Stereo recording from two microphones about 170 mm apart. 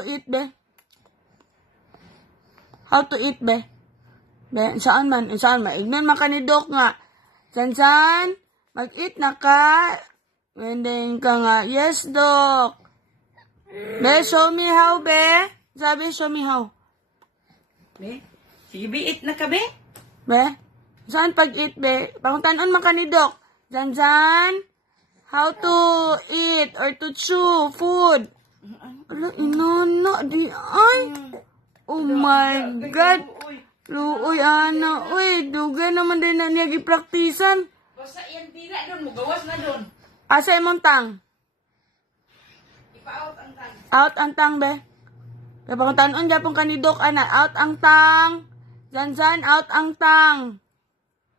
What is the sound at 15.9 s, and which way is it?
A woman's voice, 25° right (ahead or behind).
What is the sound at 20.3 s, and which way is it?
A woman's voice, 20° right (ahead or behind).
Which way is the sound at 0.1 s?
25° right (ahead or behind).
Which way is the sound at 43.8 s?
20° right (ahead or behind).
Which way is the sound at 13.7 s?
20° right (ahead or behind).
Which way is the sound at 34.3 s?
15° right (ahead or behind).